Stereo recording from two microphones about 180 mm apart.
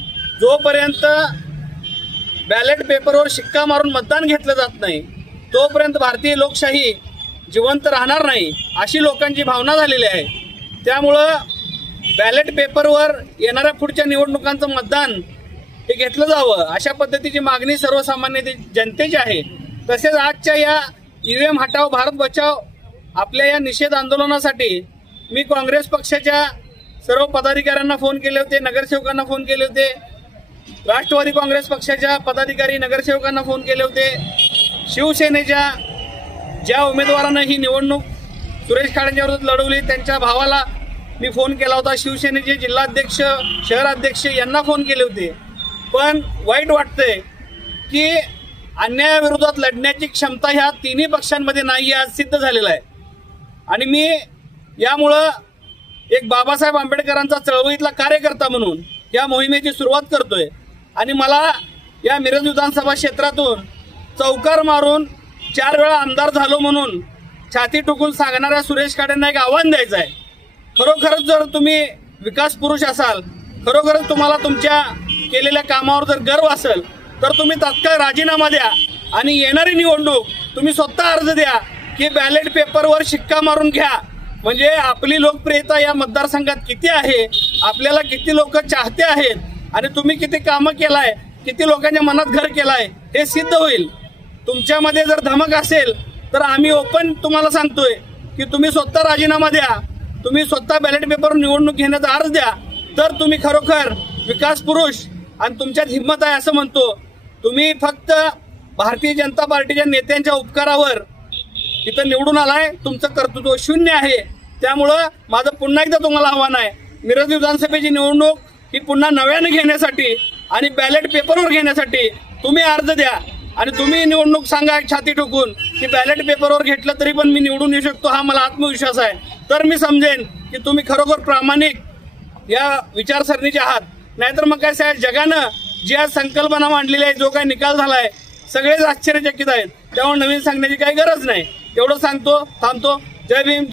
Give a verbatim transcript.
जोपर्यंत बॅलेट पेपरवर शिक्का मारून मतदान घेतलं जात नाही तोपर्यंत भारतीय लोकशाही जिवंत राहणार नाही अशी लोकांची भावना झालेली आहे। त्यामुळं बॅलेट पेपरवर येणाऱ्या पुढच्या निवडणुकांचं मतदान हे घेतलं जावं अशा पद्धतीची मागणी सर्वसामान्य जनतेची आहे। तसेच आजच्या या ईव्हीएम हटाव भारत बचाव आपल्या या निषेध आंदोलनासाठी मी काँग्रेस पक्षाच्या सर्व पदाधिकाऱ्यांना फोन केले होते, नगरसेवकांना फोन केले होते, राष्ट्रवादी काँग्रेस पक्षाच्या पदाधिकारी नगरसेवकांना फोन केले होते, शिवसेनेच्या ज्या उमेदवारांना ही निवडणूक सुरेश खाडेंच्या विरोधात लढवली त्यांच्या भावाला मी फोन केला होता, शिवसेनेचे जिल्हाध्यक्ष शहराध्यक्ष यांना फोन केले होते। पण वाईट वाटतंय की अन्यायाविरोधात लढण्याची क्षमता ह्या तिन्ही पक्षांमध्ये नाही आज सिद्ध झालेला आहे। आणि मी यामुळं एक बाबासाहेब आंबेडकरांचा चळवळीतला कार्यकर्ता म्हणून या मोहिमेची सुरुवात करतोय आणि मला या मिरज विधानसभा क्षेत्रातून चौकार मारून चार वेळा आमदार झालो म्हणून छाती टुकून सांगणाऱ्या सुरेश खाडेंना एक आव्हान द्यायचं आहे। खरोखरच जर तुम्ही विकास पुरुष असाल, खरोखरच तुम्हाला तुमच्या केलेल्या कामावर जर गर्व असेल तर तुम्ही तात्काळ राजीनामा द्या आणि येणारी निवडणूक तुम्ही स्वतः अर्ज द्या की बॅलेट पेपरवर शिक्का मारून घ्या। म्हणजे आपली लोकप्रियता या मतदारसंघात किती आहे, आपल्याला किती लोक चाहते आहेत आणि तुम्ही किती कामं केलाय, किती लोकांच्या मनात घर केलाय हे सिद्ध होईल। तुमच्यामध्ये जर धमक असेल तर आम्ही ओपन तुम्हाला सांगतोय की तुम्ही स्वतः राजीनामा द्या, तुम्ही स्वतः बॅलेट पेपरवर निवडणूक घेण्याचा अर्ज द्या, तर तुम्ही खरोखर विकास पुरुष आणि तुमच्यात हिंमत आहे असं म्हणतो। तुम्ही फक्त भारतीय जनता पार्टीच्या नेत्यांच्या उपकारावर इथं निवडून आलाय, तुमचं कर्तृत्व शून्य आहे। त्यामुळं माझं पुन्हा एकदा तुम्हाला आव्हान आहे, मिरज विधानसभेची निवडणूक ही पुन्हा नव्याने घेण्यासाठी आणि बॅलेट पेपरवर घेण्यासाठी तुम्ही अर्ज द्या आणि तुम्ही निवडणूक सांगा छाती ठोकून की बॅलेट पेपरवर घेतलं तरी पण मी निवडून येऊ शकतो, हा मला आत्मविश्वास आहे। तर मी समजेन की तुम्ही खरोखर प्रामाणिक या विचारसरणीचे आहात। नाहीतर मग काय साहेब, जगानं जी आज संकल्पना मांडलेली आहे, जो काही निकाल झाला आहे, सगळेच आश्चर्यचकित आहेत। त्यामुळे नवीन सांगण्याची काही गरज नाही। एवढं सांगतो, थांबतो। जय भीम।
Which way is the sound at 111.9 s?
Centre (ahead or behind).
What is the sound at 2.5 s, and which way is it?
Speech, centre (ahead or behind).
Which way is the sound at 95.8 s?
Centre (ahead or behind).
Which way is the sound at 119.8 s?
Centre (ahead or behind).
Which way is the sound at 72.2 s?
Centre (ahead or behind).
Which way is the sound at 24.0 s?
Centre (ahead or behind).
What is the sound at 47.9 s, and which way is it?
Speech, centre (ahead or behind).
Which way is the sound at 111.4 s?
60° left (ahead or behind).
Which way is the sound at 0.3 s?
Centre (ahead or behind).